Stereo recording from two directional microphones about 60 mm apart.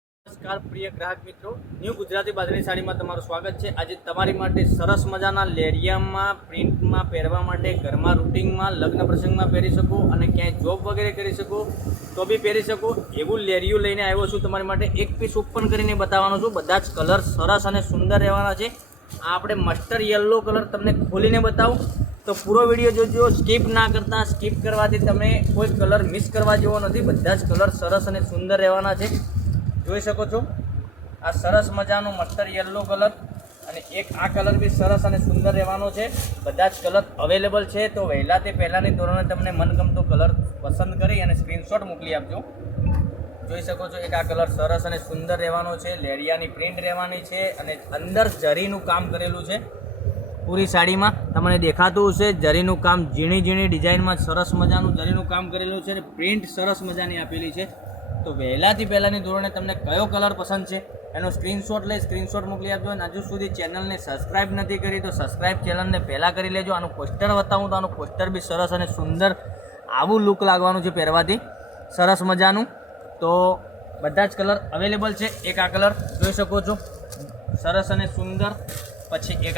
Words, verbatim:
નમસ્કાર પ્રિય ગ્રાહક મિત્રો, ન્યૂ ગુજરાતી બાંધણી સાડીમાં તમારું સ્વાગત છે। આજે તમારી માટે સરસ મજાના લેરિયામાં પ્રિન્ટમાં પહેરવા માટે ઘરમાં રૂટિનમાં લગ્ન પ્રસંગમાં પહેરી શકો અને ક્યાંય જોબ વગેરે કરી શકો તો બી પહેરી શકો એવું લેરિયું લઈને આવ્યો છું તમારી માટે। એક પીસ ઓપન કરીને બતાવવાનો છું। બધા જ કલર સરસ અને સુંદર રહેવાના છે। આ આપણે મસ્ટર્ડ યલો કલર તમને ખોલીને બતાવું તો પૂરો વિડીયો જોજો, સ્કીપ ના કરતા। સ્કીપ કરવાથી તમે કોઈ કલર મિસ કરવા જેવો નથી। બધા જ કલર સરસ અને સુંદર રહેવાના છે। જોઈ શકો છો આ સરસ મજાનો મસ્ટર્ડ યલો કલર અને એક આ કલર બી સરસ અને સુંદર રહેવાનો છે। બધા જ કલર અવેલેબલ છે, તો વહેલા તે પહેલાંની ધોરણે તમને મનગમતો કલર પસંદ કરી અને સ્ક્રીનશોટ મોકલી આપજો। જોઈ શકો છો એક આ કલર સરસ અને સુંદર રહેવાનો છે। લેરિયાની પ્રિન્ટ રહેવાની છે અને અંદર જરીનું કામ કરેલું છે। પૂરી સાડીમાં તમને દેખાતું હશે જરીનું કામ, ઝીણી ઝીણી ડિઝાઇનમાં સરસ મજાનું જરીનું કામ કરેલું છે અને પ્રિન્ટ સરસ મજાની આપેલી છે। તો વહેલાથી પહેલાંની ધોરણે તમને કયો કલર પસંદ છે એનો સ્ક્રીનશોટ લઈ સ્ક્રીનશોટ મોકલી આપજો। અને હજુ સુધી ચેનલને સબસ્ક્રાઈબ નથી કરી તો સબસ્ક્રાઈબ ચેનલને પહેલાં કરી લેજો। આનું પોસ્ટર બતાવું તો આનું પોસ્ટર બી સરસ અને સુંદર આવું લુક લાગવાનું છે પહેરવાથી, સરસ મજાનું। તો બધા જ કલર અવેલેબલ છે। એક આ કલર જોઈ શકો છો સરસ અને સુંદર, પછી એક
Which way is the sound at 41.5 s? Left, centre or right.
Centre.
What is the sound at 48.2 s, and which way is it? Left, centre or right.
A man's voice, left.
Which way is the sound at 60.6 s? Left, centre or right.
Left.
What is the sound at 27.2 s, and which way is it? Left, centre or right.
A man's voice, left.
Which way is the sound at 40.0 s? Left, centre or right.
Left.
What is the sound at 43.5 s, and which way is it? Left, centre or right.
A man's voice, centre.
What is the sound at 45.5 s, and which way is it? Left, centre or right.
Speech, left.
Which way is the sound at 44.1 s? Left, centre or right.
Centre.